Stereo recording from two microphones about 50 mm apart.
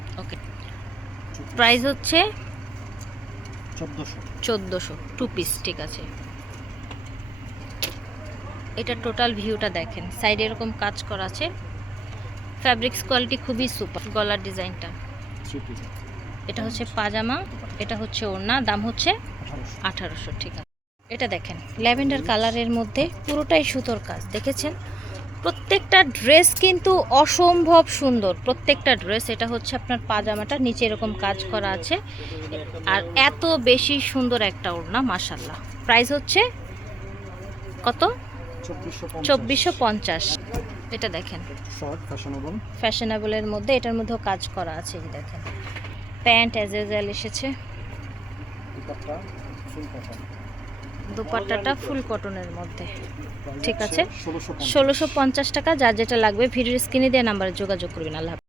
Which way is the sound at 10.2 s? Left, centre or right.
Centre.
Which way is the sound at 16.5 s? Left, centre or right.
Centre.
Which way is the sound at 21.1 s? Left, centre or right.
Centre.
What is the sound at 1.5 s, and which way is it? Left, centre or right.
Speech, left.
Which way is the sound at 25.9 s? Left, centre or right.
Left.